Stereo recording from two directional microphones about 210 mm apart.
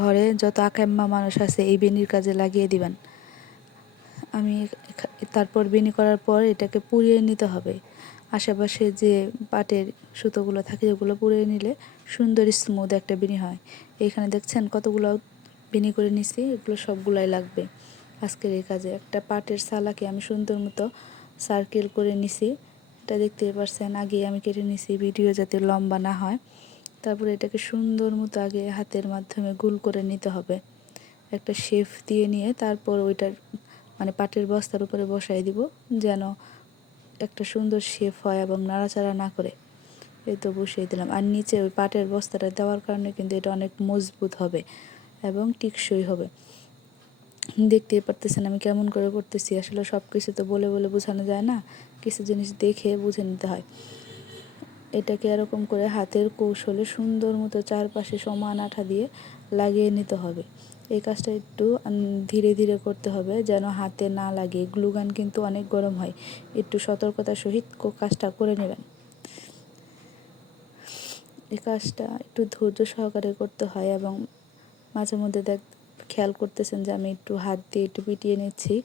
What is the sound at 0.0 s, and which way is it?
A woman's voice, 45° left (ahead or behind).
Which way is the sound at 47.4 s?
30° left (ahead or behind).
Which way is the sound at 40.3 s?
35° left (ahead or behind).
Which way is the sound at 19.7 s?
35° left (ahead or behind).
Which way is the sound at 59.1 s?
30° left (ahead or behind).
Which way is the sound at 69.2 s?
30° left (ahead or behind).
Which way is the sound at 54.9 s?
30° left (ahead or behind).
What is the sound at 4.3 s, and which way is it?
Speech, 40° left (ahead or behind).